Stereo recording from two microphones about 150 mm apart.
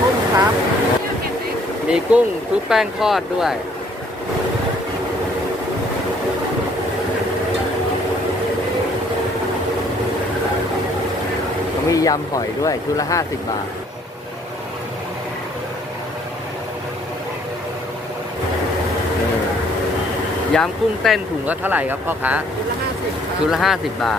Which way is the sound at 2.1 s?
10° right (ahead or behind).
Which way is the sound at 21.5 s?
10° right (ahead or behind).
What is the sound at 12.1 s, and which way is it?
Speech, 25° left (ahead or behind).